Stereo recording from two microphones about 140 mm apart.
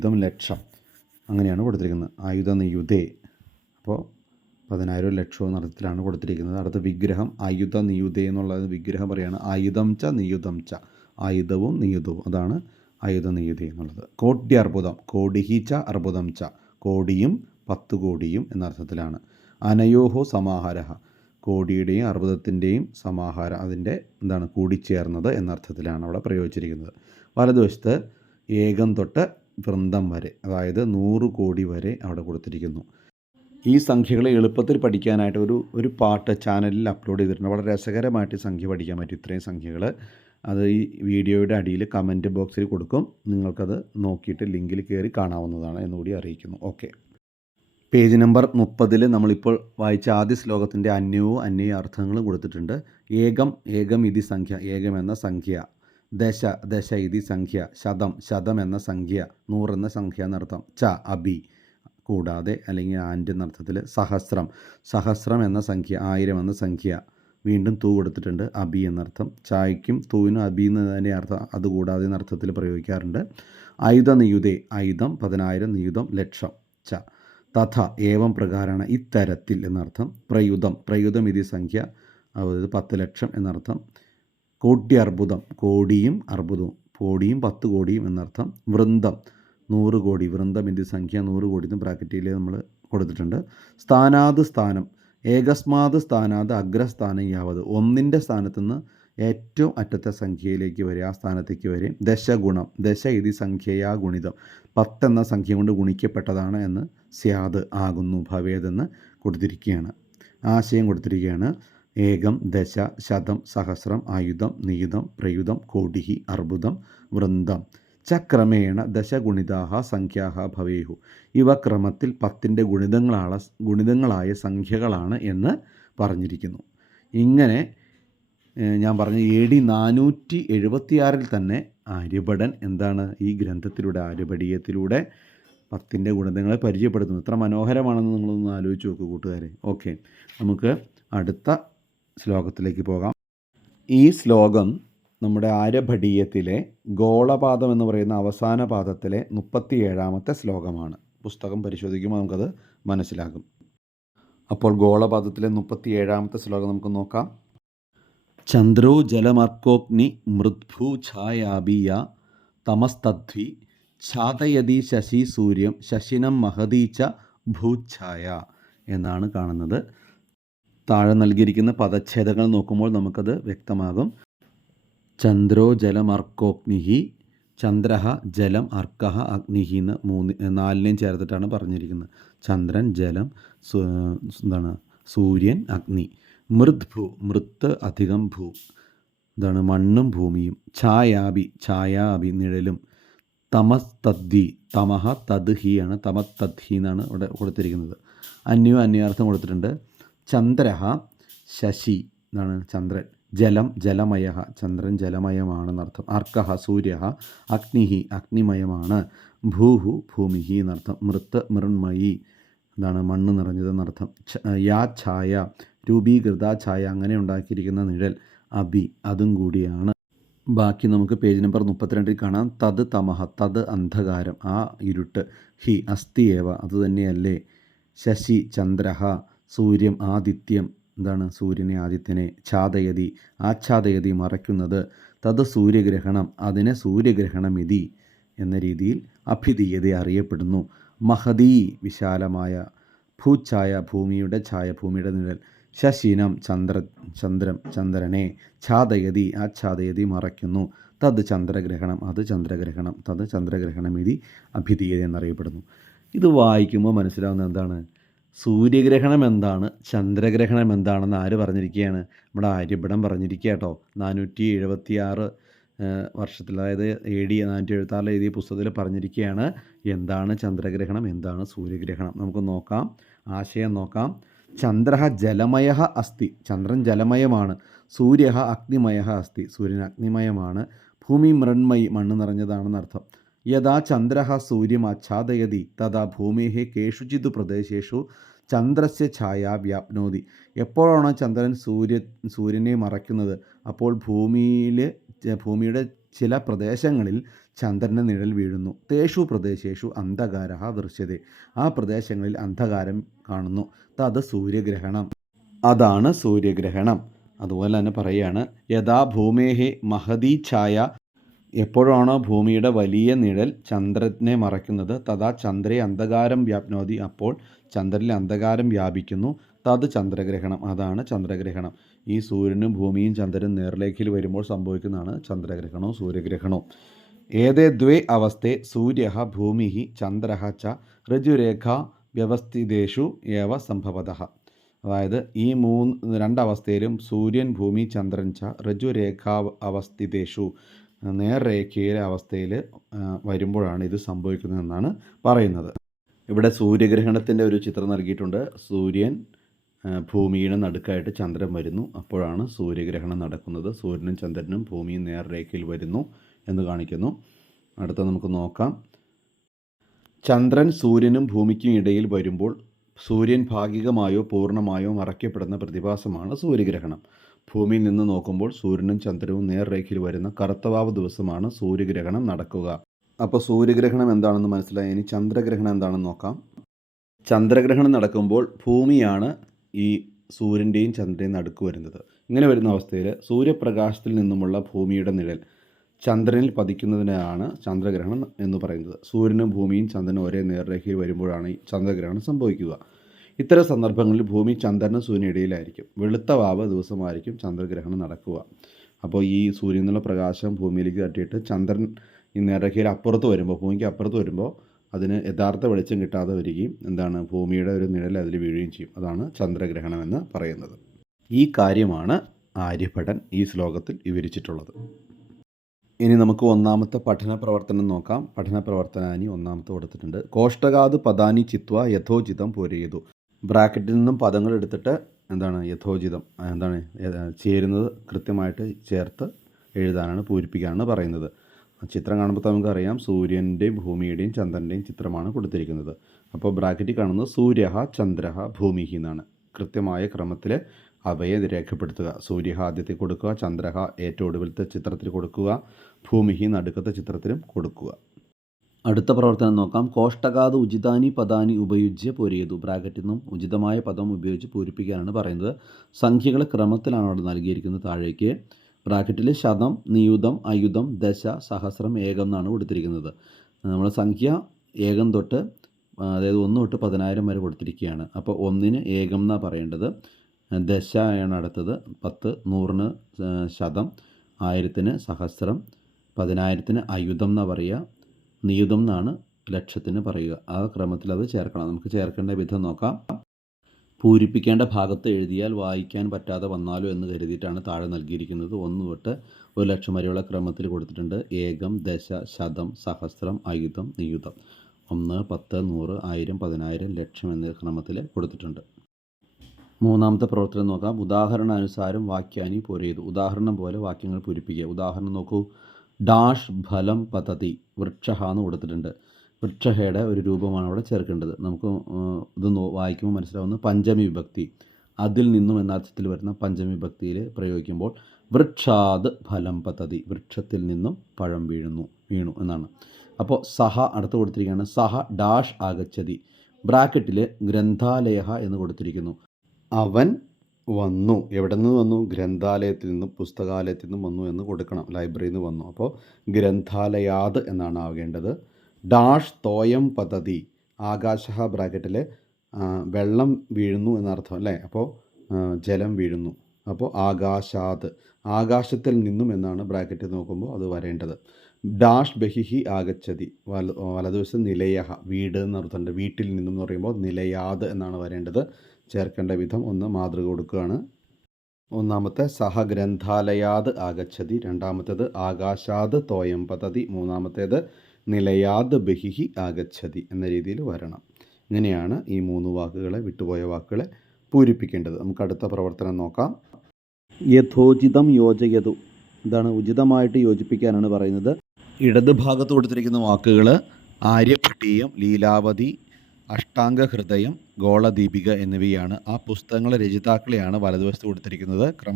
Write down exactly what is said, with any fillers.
യുദ്ധം ലക്ഷം, അങ്ങനെയാണ് കൊടുത്തിരിക്കുന്നത്. ആയുധം നിയുതേ, അപ്പോൾ പതിനായിരം ലക്ഷം എന്ന അർത്ഥത്തിലാണ് കൊടുത്തിരിക്കുന്നത്. അടുത്ത വിഗ്രഹം ആയുധ നിയുതേ എന്നുള്ളത് വിഗ്രഹം പറയുകയാണ്. ആയുധം ച നിയുധം ച, ആയുധവും നിയുധവും, അതാണ് ആയുധ നിയുതേ എന്നുള്ളത്. കോട്ടി അർബുദം, കോടിഹി ച അർബുദം ച, കോടിയും പത്ത് കോടിയും എന്ന അർത്ഥത്തിലാണ്. അനയോഹോ സമാഹാരഃ, കോടിയുടെയും അർബുദത്തിൻ്റെയും സമാഹാരം, അതിൻ്റെ എന്താണ് കൂടിച്ചേർന്നത് എന്നർത്ഥത്തിലാണ് അവിടെ പ്രയോഗിച്ചിരിക്കുന്നത്. വലതുവശത്ത് ഏകം തൊട്ട് വൃന്ദം വരെ, അതായത് നൂറ് കോടി വരെ അവിടെ കൊടുത്തിരിക്കുന്നു. ഈ സംഖ്യകളെ എളുപ്പത്തിൽ പഠിക്കാനായിട്ട് ഒരു ഒരു പാട്ട് ചാനലിൽ അപ്ലോഡ് ചെയ്തിട്ടുണ്ട്. വളരെ രസകരമായിട്ട് ഈ സംഖ്യ പഠിക്കാൻ പറ്റും. ഇത്രയും സംഖ്യകൾ അത് ഈ വീഡിയോയുടെ അടിയിൽ കമൻറ്റ് ബോക്സിൽ കൊടുക്കും. നിങ്ങൾക്കത് നോക്കിയിട്ട് ലിങ്കിൽ കയറി കാണാവുന്നതാണ് എന്നുകൂടി അറിയിക്കുന്നു. ഓക്കെ, പേജ് നമ്പർ മുപ്പതിൽ നമ്മളിപ്പോൾ വായിച്ച ആദ്യ ശ്ലോകത്തിൻ്റെ അന്യവും അന്യ അർത്ഥങ്ങളും കൊടുത്തിട്ടുണ്ട്. ഏകം ഏകം ഇതി സംഖ്യ, ഏകം എന്ന സംഖ്യ. ദശ ദശ ഇതി സംഖ്യ. ശതം ശതം എന്ന സംഖ്യ, നൂറെന്ന സംഖ്യ എന്നർത്ഥം. ച അബി, കൂടാതെ അല്ലെങ്കിൽ ആൻഡ് എന്നർത്ഥത്തിൽ. സഹസ്രം സഹസ്രം എന്ന സംഖ്യ, ആയിരം എന്ന സംഖ്യ. വീണ്ടും തൂ കൊടുത്തിട്ടുണ്ട്, അബി എന്നർത്ഥം. ചായക്കും തൂവിനും അബി എന്നതിൻ്റെ അർത്ഥം അതുകൂടാതെ എന്നർത്ഥത്തിൽ പ്രയോഗിക്കാറുണ്ട്. ആയുധ നിയുതേ, ആയുധം പതിനായിരം, നിയുധം ലക്ഷം. ച തഥ ഏവം പ്രകാരമാണ്, ഇത്തരത്തിൽ എന്നർത്ഥം. പ്രയുധം പ്രയുധം ഇതി സംഖ്യ, അതായത് പത്ത് ലക്ഷം എന്നർത്ഥം. കോട്ടി അർബുദം, കോടിയും അർബുദവും, കോടിയും പത്ത് കോടിയും എന്നർത്ഥം. വൃന്ദം നൂറ് കോടി, വൃന്ദം ഇതി സംഖ്യ, നൂറ് കോടി എന്ന് ബ്രാക്കറ്റിൽ നമ്മൾ കൊടുത്തിട്ടുണ്ട്. സ്ഥാനാത് സ്ഥാനം, ഏകസ്മാത് സ്ഥാനാത് അഗ്രസ്ഥാനം യാവത്, ഒന്നിൻ്റെ സ്ഥാനത്തുനിന്ന് ഏറ്റവും അറ്റത്തെ സംഖ്യയിലേക്ക് വരെ, ആ സ്ഥാനത്തേക്ക് വരെ. ദശഗുണം, ദശ ഇതി സംഖ്യയാ ഗുണിതം, പത്തെന്ന സംഖ്യ കൊണ്ട് ഗുണിക്കപ്പെട്ടതാണ് എന്ന്. സ്യാത് ആകുന്നു, ഭവേതെന്ന് കൊടുത്തിരിക്കുകയാണ്, ആശയം കൊടുത്തിരിക്കുകയാണ്. ഏകം ദശ ശതം സഹസ്രം ആയുധം നിയുധം പ്രയുധം കോടിഹി അർബുദം വൃന്ദം ച ക്രമേണ ദശഗുണിതാഹ സംഖ്യാഹ ഭവേഹു, ഇവ ക്രമത്തിൽ പത്തിൻ്റെ ഗുണിതങ്ങളാണ് ഗുണിതങ്ങളായ സംഖ്യകളാണ് എന്ന് പറഞ്ഞിരിക്കുന്നു. ഇങ്ങനെ ഞാൻ പറഞ്ഞ എ ഡി നാനൂറ്റി എഴുപത്തിയാറിൽ തന്നെ ആര്യഭടൻ എന്താണ് ഈ ഗ്രന്ഥത്തിലൂടെ, ആര്യഭടീയത്തിലൂടെ പത്തിൻ്റെ ഗുണിതങ്ങളെ പരിചയപ്പെടുത്തുന്നു. എത്ര മനോഹരമാണെന്ന് നിങ്ങളൊന്ന് ആലോചിച്ച് നോക്കൂ കൂട്ടുകാരെ. ഓക്കെ, നമുക്ക് അടുത്ത ശ്ലോകത്തിലേക്ക് പോകാം. ഈ ശ്ലോകം നമ്മുടെ ആര്യഭടീയത്തിലെ ഗോളപാദം എന്ന് പറയുന്ന അവസാന പാദത്തിലെ മുപ്പത്തി ഏഴാമത്തെ ശ്ലോകമാണ്. പുസ്തകം പരിശോധിക്കുമ്പോൾ നമുക്കത് മനസ്സിലാകും. അപ്പോൾ ഗോളപാദത്തിലെ മുപ്പത്തി ഏഴാമത്തെ ശ്ലോകം നമുക്ക് നോക്കാം. చంద్రో జలమర్కోగ్ని మృద్భూ ఛాయాభియ తమస్తద్వి ఛാതയതി ശശി സൂര്യം ശശിനം മഹതീച്ച ഭൂച്ഛായ എന്നാണ് കാണുന്നത്. താഴെ നൽകിയിരിക്കുന്ന പദച്ഛേദങ്ങൾ നോക്കുമ്പോൾ നമുക്കത് വ്യക്തമാകും. ചന്ദ്രോ ജലമർക്കോഗ്നി, ചന്ദ്രഹ ജലം, അർക്കഹ അഗ്നിഹി എന്ന് മൂന്ന് നാലിനെയും ചേർത്തിട്ടാണ് പറഞ്ഞിരിക്കുന്നത്. ചന്ദ്രൻ, ജലം, എന്താണ് സൂര്യൻ, അഗ്നി. മൃദ്ഭൂ, മൃത്ത് അധികം ഭൂ, എന്താണ് മണ്ണും ഭൂമിയും. ഛായാബി, ഛായാബി നിഴലും. തമസ്തദ്വി, തമഹ തദ് ഹി ആണ്, തമത്തദ്ഹി എന്നാണ് ഇവിടെ കൊടുത്തിരിക്കുന്നത്. അന്യോ അന്യാർത്ഥം കൊടുത്തിട്ടുണ്ട്. ചന്ദ്രഹ ശശി എന്നാണ് ചന്ദ്രൻ. ജലം ജലമയ, ചന്ദ്രൻ ജലമയമാണെന്നർത്ഥം. അർക്കഹ സൂര്യ, അഗ്നിഹി അഗ്നിമയമാണ്. ഭൂഹു ഭൂമിഹി എന്നർത്ഥം. മൃത്ത് മൃണ്മയി, എന്താണ് മണ്ണ് നിറഞ്ഞതെന്നർത്ഥം. യാ ഛായ രൂപീകൃത ഛായ, അങ്ങനെ ഉണ്ടാക്കിയിരിക്കുന്ന നിഴൽ. അബി അതും കൂടിയാണ്. ബാക്കി നമുക്ക് പേജ് നമ്പർ മുപ്പത്തിരണ്ടിൽ കാണാം. തത് തമഹ, തത് അന്ധകാരം, ആ ഇരുട്ട്. ഹി അസ്തിയേവ, അതുതന്നെയല്ലേ. ശശി ചന്ദ്രഹ, സൂര്യം ആദിത്യം, എന്താണ് സൂര്യനെ ആദിത്യനെ. ഛാതയതി ആച്ഛാദയതി മറയ്ക്കുന്നത്. തത് സൂര്യഗ്രഹണം, അതിനെ സൂര്യഗ്രഹണമിതി എന്ന രീതിയിൽ അഭിധീയത അറിയപ്പെടുന്നു. മഹദീ വിശാലമായ. ഭൂച്ഛായ ഭൂമിയുടെ ഛായ, ഭൂമിയുടെ നിഴൽ. ശശിനം ചന്ദ്ര ചന്ദ്രം ചന്ദ്രനെ. ഛാതയതി ആച്ഛാദയതി മറയ്ക്കുന്നു. തത് ചന്ദ്രഗ്രഹണം, അത് ചന്ദ്രഗ്രഹണം. തത് ചന്ദ്രഗ്രഹണം ഇതി അഭിധീയത എന്നറിയപ്പെടുന്നു. ഇത് വായിക്കുമ്പോൾ മനസ്സിലാവുന്നത് എന്താണ്? സൂര്യഗ്രഹണം എന്താണ്, ചന്ദ്രഗ്രഹണം എന്താണെന്ന് ആര് പറഞ്ഞിരിക്കുകയാണ്? നമ്മുടെ ആര്യഭടൻ പറഞ്ഞിരിക്കുക കേട്ടോ. നാനൂറ്റി എഴുപത്തി ആറ് വർഷത്തിൽ, അതായത് എ ഡി നാനൂറ്റി എഴുപത്തി ആറിൽ എഴുതിയ പുസ്തകത്തിൽ പറഞ്ഞിരിക്കുകയാണ് എന്താണ് ചന്ദ്രഗ്രഹണം, എന്താണ് സൂര്യഗ്രഹണം. നമുക്ക് നോക്കാം, ആശയം നോക്കാം. ചന്ദ്രഹ ജലമയ അസ്തി, ചന്ദ്രൻ ജലമയമാണ്. സൂര്യ അഗ്നിമയ അസ്തി, സൂര്യൻ അഗ്നിമയമാണ്. ഭൂമി മൃണ്മയി, മണ്ണ് നിറഞ്ഞതാണെന്നർത്ഥം. യഥാ ചന്ദ്രഹ സൂര്യം ആച്ഛാദയതി തഥാ ഭൂമേഹ കേഷുചിത് പ്രദേശേഷു ചന്ദ്രസ്യ ഛായ വ്യാപ്നോതി. എപ്പോഴാണോ ചന്ദ്രൻ സൂര്യ സൂര്യനെ മറയ്ക്കുന്നത്, അപ്പോൾ ഭൂമിയിൽ ഭൂമിയുടെ ചില പ്രദേശങ്ങളിൽ ചന്ദ്രൻ്റെ നിഴൽ വീഴുന്നു. തേഷു പ്രദേശേഷു അന്ധകാര ദൃശ്യത, ആ പ്രദേശങ്ങളിൽ അന്ധകാരം കാണുന്നു. തത് സൂര്യഗ്രഹണം, അതാണ് സൂര്യഗ്രഹണം. അതുപോലെ തന്നെ പറയുകയാണ്, യഥാ ഭൂമേഹേ മഹദീ ഛായ എപ്പോഴാണോ ഭൂമിയുടെ വലിയ നിഴൽ ചന്ദ്രനെ മറയ്ക്കുന്നത് തഥാ ചന്ദ്രേ അന്ധകാരം വ്യാപ്നോതി, അപ്പോൾ ചന്ദ്രനിൽ അന്ധകാരം വ്യാപിക്കുന്നു. തത് ചന്ദ്രഗ്രഹണം, അതാണ് ചന്ദ്രഗ്രഹണം. ഈ സൂര്യനും ഭൂമിയും ചന്ദ്രനും നേർരേഖയിൽ വരുമ്പോൾ സംഭവിക്കുന്നതാണ് ചന്ദ്രഗ്രഹണവും സൂര്യഗ്രഹണവും. ഏതേ ദ്വേ അവസ്ഥേ സൂര്യ ഭൂമി ചന്ദ്ര ച ഋജുരേഖ വ്യവസ്ഥിതേഷു ഏവ സംഭവതഃ. അതായത് ഈ മൂന്ന് രണ്ടവസ്ഥയിലും സൂര്യൻ ഭൂമി ചന്ദ്രൻ ച ഋജുരേഖ അവസ്ഥിതേഷു നേർരേഖയിലെ അവസ്ഥയിൽ വരുമ്പോഴാണ് ഇത് സംഭവിക്കുന്നതെന്നാണ് പറയുന്നത്. ഇവിടെ സൂര്യഗ്രഹണത്തിൻ്റെ ഒരു ചിത്രം നൽകിയിട്ടുണ്ട്. സൂര്യൻ ഭൂമിയുടെ നടുക്കായിട്ട് ചന്ദ്രൻ വരുന്നു, അപ്പോഴാണ് സൂര്യഗ്രഹണം നടക്കുന്നത്. സൂര്യനും ചന്ദ്രനും ഭൂമിയും നേർരേഖയിൽ വരുന്നു എന്ന് കാണിക്കുന്നു. അടുത്ത നമുക്ക് നോക്കാം. ചന്ദ്രൻ സൂര്യനും ഭൂമിക്കും ഇടയിൽ വരുമ്പോൾ സൂര്യൻ ഭാഗികമായോ പൂർണ്ണമായോ മറയ്ക്കപ്പെടുന്ന പ്രതിഭാസമാണ് സൂര്യഗ്രഹണം. ഭൂമിയിൽ നിന്ന് നോക്കുമ്പോൾ സൂര്യനും ചന്ദ്രനും നേർരേഖയിൽ വരുന്ന കറുത്തവാവ് ദിവസമാണ് സൂര്യഗ്രഹണം നടക്കുക. അപ്പോൾ സൂര്യഗ്രഹണം എന്താണെന്ന് മനസ്സിലായി. ഇനി ചന്ദ്രഗ്രഹണം എന്താണെന്ന് നോക്കാം. ചന്ദ്രഗ്രഹണം നടക്കുമ്പോൾ ഭൂമിയാണ് ഈ സൂര്യൻ്റെയും ചന്ദ്രൻ്റെയും നടുക്ക് വരുന്നത്. ഇങ്ങനെ വരുന്ന അവസ്ഥയിൽ സൂര്യപ്രകാശത്തിൽ നിന്നുമുള്ള ഭൂമിയുടെ നിഴൽ ചന്ദ്രനിൽ പതിക്കുന്നതിനാണ് ചന്ദ്രഗ്രഹണം എന്ന് പറയുന്നത്. സൂര്യനും ഭൂമിയും ചന്ദ്രനും ഒരേ നേർരേഖയിൽ വരുമ്പോഴാണ് ഈ ചന്ദ്രഗ്രഹണം സംഭവിക്കുക. ഇത്തരം സന്ദർഭങ്ങളിൽ ഭൂമി ചന്ദ്രനും സൂര്യനും ഇടയിലായിരിക്കും. വെളുത്ത വാവ് ദിവസമായിരിക്കും ചന്ദ്രഗ്രഹണം നടക്കുക. അപ്പോൾ ഈ സൂര്യൻ എന്നുള്ള പ്രകാശം ഭൂമിയിലേക്ക് തട്ടിയിട്ട് ചന്ദ്രൻ ഈ നേർരേഖയിൽ അപ്പുറത്ത് വരുമ്പോൾ ഭൂമിക്ക് അപ്പുറത്ത് വരുമ്പോൾ അതിന് യഥാർത്ഥ വെളിച്ചം കിട്ടാതെ വരികയും എന്താണ് ഭൂമിയുടെ ഒരു നിഴൽ അതിൽ വീഴുകയും ചെയ്യും. അതാണ് ചന്ദ്രഗ്രഹണം എന്ന് പറയുന്നത്. ഈ കാര്യമാണ് ആര്യഭടൻ ഈ ശ്ലോകത്തിൽ വിവരിച്ചിട്ടുള്ളത്. ഇനി നമുക്ക് ഒന്നാമത്തെ പഠന പ്രവർത്തനം നോക്കാം. പഠന പ്രവർത്തനാനി ഒന്നാമത്തെ കൊടുത്തിട്ടുണ്ട്. കോഷ്ടകാത് പദാനി ചിത്വ യഥോചിതം പൂരയിതു. ബ്രാക്കറ്റിൽ നിന്നും പദങ്ങൾ എടുത്തിട്ട് എന്താണ് യഥോചിതം എന്താണ് ചേരുന്നത് കൃത്യമായിട്ട് ചേർത്ത് എഴുതാനാണ് പൂരിപ്പിക്കാനാണ് പറയുന്നത്. ചിത്രം കാണുമ്പോൾ നമുക്കറിയാം സൂര്യൻ്റെയും ഭൂമിയുടെയും ചന്ദ്രൻ്റെയും ചിത്രമാണ് കൊടുത്തിരിക്കുന്നത്. അപ്പോൾ ബ്രാക്കറ്റിൽ കാണുന്നത് സൂര്യ ചന്ദ്ര ഭൂമി എന്നാണ്. കൃത്യമായ ക്രമത്തിൽ അവയെ രേഖപ്പെടുത്തുക. സൂര്യ ആദ്യത്തിൽ കൊടുക്കുക, ചന്ദ്ര ഏറ്റവും ഒടുവിലത്തെ ചിത്രത്തിൽ കൊടുക്കുക, ഭൂമി നടുക്കത്തെ ചിത്രത്തിലും കൊടുക്കുക. അടുത്ത പ്രവർത്തനം നോക്കാം. കോഷ്ടകാത് ഉചിതാനി പദാനി ഉപയുജ്യ പൂരയിതു. ബ്രാക്കറ്റിൽ നിന്നും ഉചിതമായ പദം ഉപയോഗിച്ച് പൂരിപ്പിക്കാനാണ് പറയുന്നത്. സംഖ്യകൾ ക്രമത്തിലാണ് അവിടെ നൽകിയിരിക്കുന്നത്. താഴേക്ക് ബ്രാക്കറ്റിൽ ശതം, നിയുതം, അയുതം, ദശ, സഹസ്രം, ഏകം എന്നാണ് കൊടുത്തിരിക്കുന്നത്. നമ്മൾ സംഖ്യ ഏകം തൊട്ട് അതായത് ഒന്ന് തൊട്ട് പതിനായിരം വരെ കൊടുത്തിരിക്കുകയാണ്. അപ്പോൾ ഒന്നിന് ഏകം എന്നാണ് പറയേണ്ടത്. ദശയാണ് അടുത്തത്. പത്ത്, നൂറിന് ശതം, ആയിരത്തിന് സഹസ്രം, പതിനായിരത്തിന് അയുതം എന്നാണ് പറയുക, നിയുതം എന്നാണ് ലക്ഷത്തിന് പറയുക. ആ ക്രമത്തിൽ അത് ചേർക്കണം. നമുക്ക് ചേർക്കേണ്ട വിധം നോക്കാം. പൂരിപ്പിക്കേണ്ട ഭാഗത്ത് എഴുതിയാൽ വായിക്കാൻ പറ്റാതെ വന്നാലോ എന്ന് കരുതിയിട്ടാണ് താഴെ നൽകിയിരിക്കുന്നത്. ഒന്ന് തൊട്ട് ഒരു ലക്ഷം വരെയുള്ള ക്രമത്തിൽ കൊടുത്തിട്ടുണ്ട്. ഏകം, ദശ, ശതം, സഹസ്രം, അയുതം, നിയുതം. ഒന്ന്, പത്ത്, നൂറ്, ആയിരം, പതിനായിരം, ലക്ഷം എന്ന ക്രമത്തിൽ കൊടുത്തിട്ടുണ്ട്. മൂന്നാമത്തെ പ്രവർത്തനം നോക്കാം. ഉദാഹരണാനുസാരം വാക്യാനി പൂരയിതു. ഉദാഹരണം പോലെ വാക്യങ്ങൾ പൂരിപ്പിക്കുക. ഉദാഹരണം നോക്കൂ. ഡാഷ് ഫലം പതതി വൃക്ഷ എന്ന് കൊടുത്തിട്ടുണ്ട്. വൃക്ഷയുടെ ഒരു രൂപമാണ് അവിടെ ചേർക്കേണ്ടത്. നമുക്ക് ഇത് വായിക്കുമ്പോൾ മനസ്സിലാവുന്ന പഞ്ചമി വിഭക്തി, അതിൽ നിന്നും എന്ന അർത്ഥത്തിൽ വരുന്ന പഞ്ചമി വിഭക്തിയിൽ പ്രയോഗിക്കുമ്പോൾ വൃക്ഷാത് ഫലം പതതി, വൃക്ഷത്തിൽ നിന്നും പഴം വീഴുന്നു വീണു എന്നാണ്. അപ്പോൾ സഹ അടുത്ത് കൊടുത്തിരിക്കുകയാണ്. സഹ ഡാഷ് ആഗച്ഛതി. ബ്രാക്കറ്റിൽ ഗ്രന്ഥാലയ എന്ന് കൊടുത്തിരിക്കുന്നു. അവൻ വന്നു. എവിടെ നിന്ന് വന്നു? ഗ്രന്ഥാലയത്തിൽ നിന്നും പുസ്തകാലയത്തിൽ നിന്നും വന്നു എന്ന് കൊടുക്കണം. ലൈബ്രറിയിൽ നിന്ന് വന്നു. അപ്പോൾ ഗ്രന്ഥാലയാത് എന്നാണ് ആകേണ്ടത്. ഡാഷ് തോയം പതതി. ആകാശ ബ്രാക്കറ്റിൽ വെള്ളം വീഴുന്നു എന്നർത്ഥം അല്ലേ. അപ്പോൾ ജലം വീഴുന്നു. അപ്പോൾ ആകാശാത്, ആകാശത്തിൽ നിന്നും എന്നാണ് ബ്രാക്കറ്റിൽ നോക്കുമ്പോൾ അത് വരേണ്ടത്. ഡാഷ് ബഹിഹി ആഗച്ഛതി. വല വലതുവശം നിലയ, വീട് എന്നർത്ഥമുണ്ട്. വീട്ടിൽ നിന്നും എന്ന് പറയുമ്പോൾ നിലയാത് എന്നാണ് വരേണ്ടത്. ചേർക്കേണ്ട വിധം ഒന്ന് മാതൃക കൊടുക്കുകയാണ്. ഒന്നാമത്തെ സഹ ഗ്രന്ഥാലയാത് ആഗച്ഛതി, രണ്ടാമത്തേത് ആകാശാത് തോയം പതതി, മൂന്നാമത്തേത് നിലയാത് ബഹിഹി ആഗച്ഛതി എന്ന രീതിയിൽ വരണം. ഇങ്ങനെയാണ് ഈ മൂന്ന് വാക്കുകളെ, വിട്ടുപോയ വാക്കുകളെ പൂരിപ്പിക്കേണ്ടത്. നമുക്ക് അടുത്ത പ്രവർത്തനം നോക്കാം. യഥോചിതം യോജയതു. ഇതാണ് ഉചിതമായിട്ട് യോജിപ്പിക്കാനാണ് പറയുന്നത്. ഇടത് ഭാഗത്ത് കൊടുത്തിരിക്കുന്ന വാക്കുകൾ ആര്യഭട്ടീയം, ലീലാവതി, അഷ്ടാംഗഹൃദയം, ഗോളദീപിക എന്നിവയാണ്. ആ പുസ്തകങ്ങളെ രചയിതാക്കളെയാണ് വലതുവശത്ത് കൊടുത്തിരിക്കുന്നത്. ക്രമ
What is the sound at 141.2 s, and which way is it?
Speech, 30° right (ahead or behind).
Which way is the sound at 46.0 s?
10° right (ahead or behind).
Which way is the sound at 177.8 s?
50° right (ahead or behind).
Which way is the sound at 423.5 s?
15° right (ahead or behind).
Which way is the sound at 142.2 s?
15° right (ahead or behind).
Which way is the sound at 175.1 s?
35° right (ahead or behind).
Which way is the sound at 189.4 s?
40° right (ahead or behind).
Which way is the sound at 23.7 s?
25° right (ahead or behind).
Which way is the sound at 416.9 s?
45° right (ahead or behind).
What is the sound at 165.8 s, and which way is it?
Speech, 30° right (ahead or behind).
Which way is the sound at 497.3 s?
40° right (ahead or behind).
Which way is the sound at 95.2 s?
25° right (ahead or behind).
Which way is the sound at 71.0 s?
30° right (ahead or behind).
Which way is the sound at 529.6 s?
5° right (ahead or behind).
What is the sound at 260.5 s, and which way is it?
Speech, centre (ahead or behind).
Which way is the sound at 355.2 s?
15° right (ahead or behind).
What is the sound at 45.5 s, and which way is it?
Speech, centre (ahead or behind).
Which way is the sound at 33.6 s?
15° right (ahead or behind).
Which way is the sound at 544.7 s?
5° left (ahead or behind).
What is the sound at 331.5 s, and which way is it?
Speech, 5° left (ahead or behind).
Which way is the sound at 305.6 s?
15° right (ahead or behind).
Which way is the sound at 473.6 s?
40° right (ahead or behind).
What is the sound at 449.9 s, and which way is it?
Speech, 35° right (ahead or behind).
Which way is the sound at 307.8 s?
5° right (ahead or behind).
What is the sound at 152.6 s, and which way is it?
Speech, 5° right (ahead or behind).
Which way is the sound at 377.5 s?
10° right (ahead or behind).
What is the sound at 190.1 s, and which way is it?
Speech, 45° right (ahead or behind).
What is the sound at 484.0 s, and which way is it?
Speech, 40° right (ahead or behind).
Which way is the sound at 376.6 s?
Centre (ahead or behind).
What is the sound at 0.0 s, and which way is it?
Speech, 30° right (ahead or behind).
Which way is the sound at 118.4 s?
25° right (ahead or behind).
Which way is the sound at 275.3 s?
30° right (ahead or behind).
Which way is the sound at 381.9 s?
10° right (ahead or behind).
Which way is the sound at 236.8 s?
25° right (ahead or behind).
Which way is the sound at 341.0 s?
10° right (ahead or behind).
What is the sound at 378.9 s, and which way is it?
Speech, 5° left (ahead or behind).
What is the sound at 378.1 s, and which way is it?
Speech, 5° left (ahead or behind).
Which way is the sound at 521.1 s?
35° right (ahead or behind).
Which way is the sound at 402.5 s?
5° right (ahead or behind).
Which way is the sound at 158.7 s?
50° right (ahead or behind).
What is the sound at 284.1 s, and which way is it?
Speech, 30° right (ahead or behind).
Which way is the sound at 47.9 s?
30° right (ahead or behind).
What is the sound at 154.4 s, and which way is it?
Speech, 10° right (ahead or behind).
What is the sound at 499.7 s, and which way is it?
Speech, 25° right (ahead or behind).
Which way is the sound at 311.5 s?
25° right (ahead or behind).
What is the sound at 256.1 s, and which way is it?
Speech, 15° right (ahead or behind).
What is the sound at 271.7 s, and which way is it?
Speech, 15° right (ahead or behind).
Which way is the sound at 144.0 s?
15° left (ahead or behind).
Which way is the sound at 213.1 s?
35° right (ahead or behind).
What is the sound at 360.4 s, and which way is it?
Speech, 10° right (ahead or behind).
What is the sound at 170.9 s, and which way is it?
Speech, 25° right (ahead or behind).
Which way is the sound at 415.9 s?
15° right (ahead or behind).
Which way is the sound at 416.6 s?
25° right (ahead or behind).